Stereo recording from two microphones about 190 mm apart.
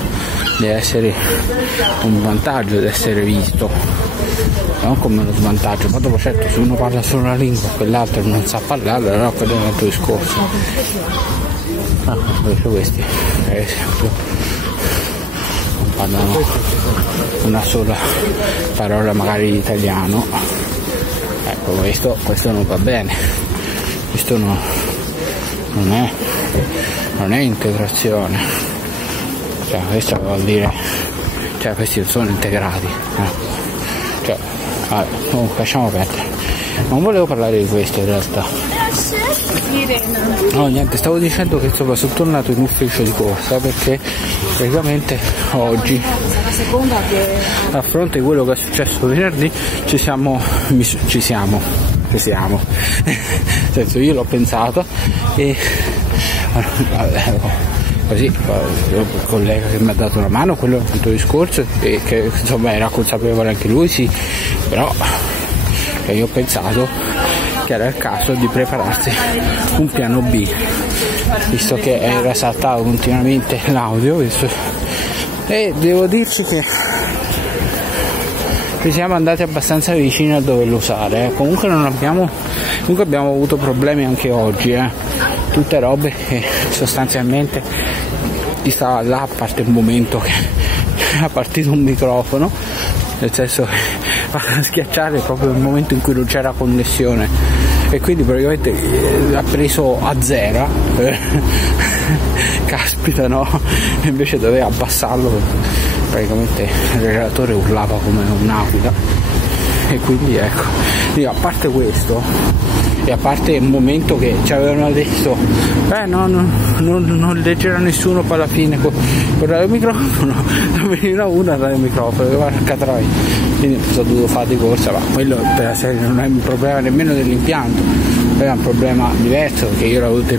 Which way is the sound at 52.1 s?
15° left (ahead or behind).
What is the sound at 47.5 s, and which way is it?
Speech, 5° left (ahead or behind).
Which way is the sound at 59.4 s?
10° right (ahead or behind).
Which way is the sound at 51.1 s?
Centre (ahead or behind).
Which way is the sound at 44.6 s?
5° right (ahead or behind).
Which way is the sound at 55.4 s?
Centre (ahead or behind).